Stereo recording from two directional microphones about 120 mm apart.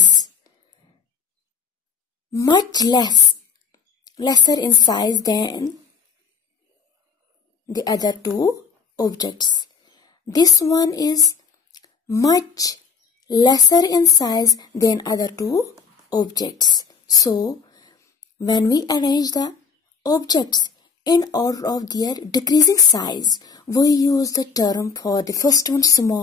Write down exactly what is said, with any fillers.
much less, lesser in size than the other two objects. This one is much lesser in size than other two objects. So, when we arrange the objects in order of their decreasing size, we use the term for the first one small,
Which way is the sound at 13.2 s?
35° left (ahead or behind).